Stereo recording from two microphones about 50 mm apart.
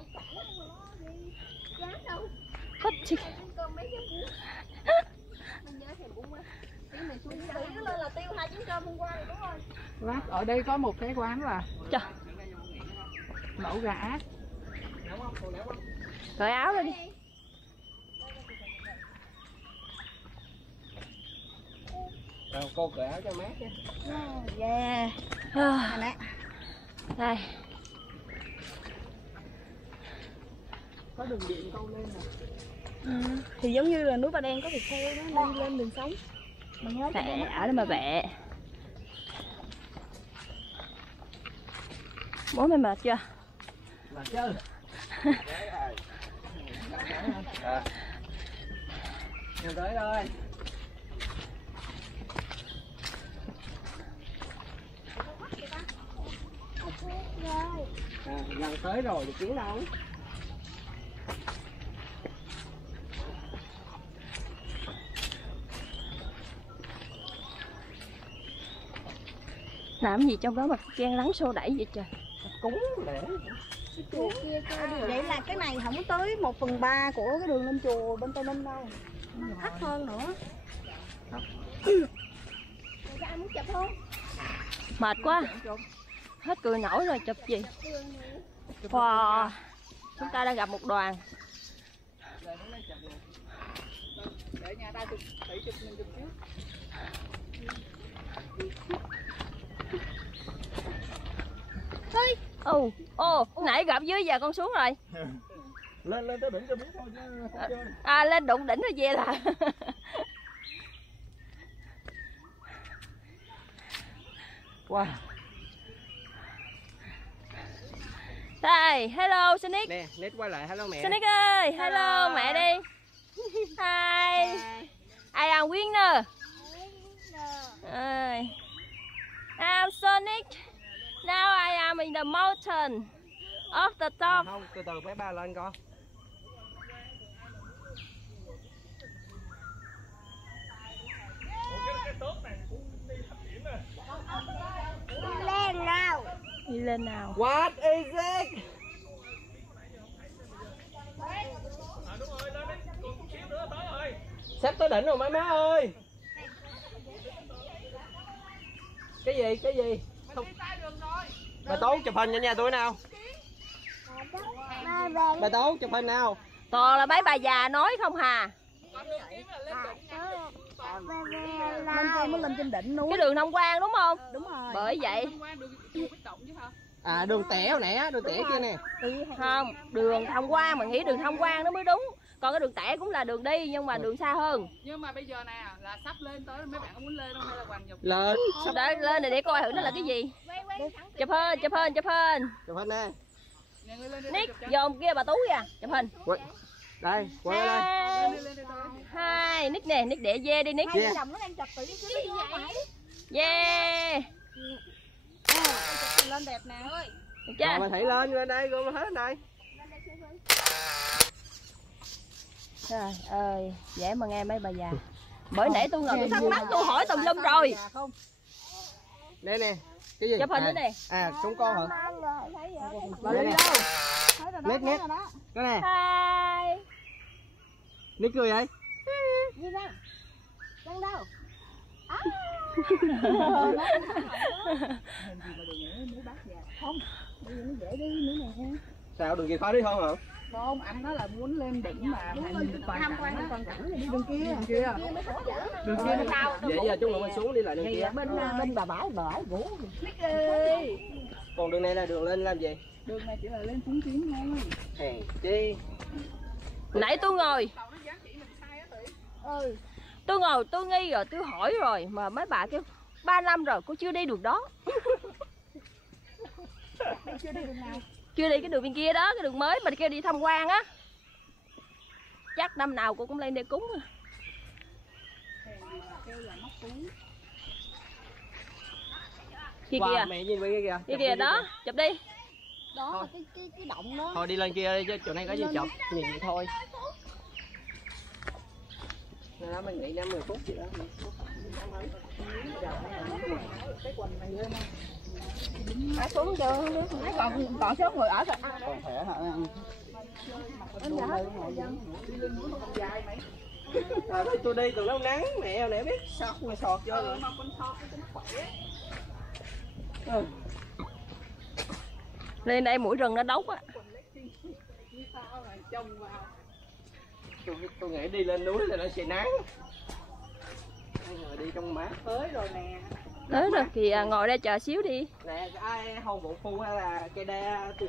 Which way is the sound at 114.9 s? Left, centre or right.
Right.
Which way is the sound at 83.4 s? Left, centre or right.
Left.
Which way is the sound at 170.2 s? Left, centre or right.
Right.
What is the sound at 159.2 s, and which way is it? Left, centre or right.
Speech, centre.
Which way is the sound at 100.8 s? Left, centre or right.
Centre.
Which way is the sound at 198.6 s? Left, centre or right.
Right.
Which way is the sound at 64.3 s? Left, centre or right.
Left.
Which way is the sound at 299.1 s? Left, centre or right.
Right.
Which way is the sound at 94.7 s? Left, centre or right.
Left.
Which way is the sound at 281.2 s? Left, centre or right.
Centre.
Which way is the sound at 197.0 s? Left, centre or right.
Right.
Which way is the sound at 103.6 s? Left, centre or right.
Centre.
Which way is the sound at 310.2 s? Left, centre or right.
Left.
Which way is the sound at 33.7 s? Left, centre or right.
Centre.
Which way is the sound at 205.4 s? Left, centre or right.
Centre.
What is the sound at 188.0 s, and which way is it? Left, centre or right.
Speech, right.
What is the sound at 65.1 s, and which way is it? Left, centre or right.
Creak, centre.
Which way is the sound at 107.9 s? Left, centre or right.
Centre.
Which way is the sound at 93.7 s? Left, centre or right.
Centre.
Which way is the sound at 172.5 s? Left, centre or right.
Right.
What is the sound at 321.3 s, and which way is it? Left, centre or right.
Speech, left.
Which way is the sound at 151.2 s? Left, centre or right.
Centre.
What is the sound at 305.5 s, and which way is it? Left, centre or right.
A woman's voice, left.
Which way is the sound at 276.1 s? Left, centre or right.
Left.